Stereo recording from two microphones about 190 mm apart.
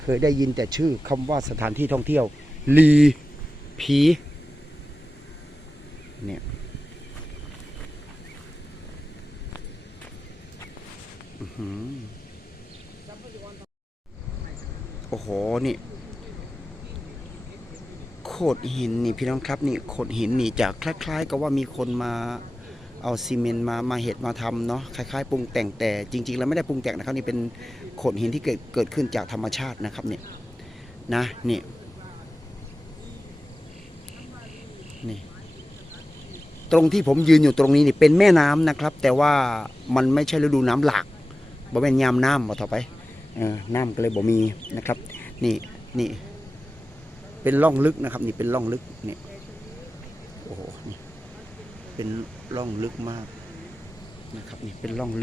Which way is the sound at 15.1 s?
Centre (ahead or behind).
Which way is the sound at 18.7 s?
Centre (ahead or behind).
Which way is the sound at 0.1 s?
20° right (ahead or behind).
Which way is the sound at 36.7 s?
5° left (ahead or behind).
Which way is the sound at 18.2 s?
Centre (ahead or behind).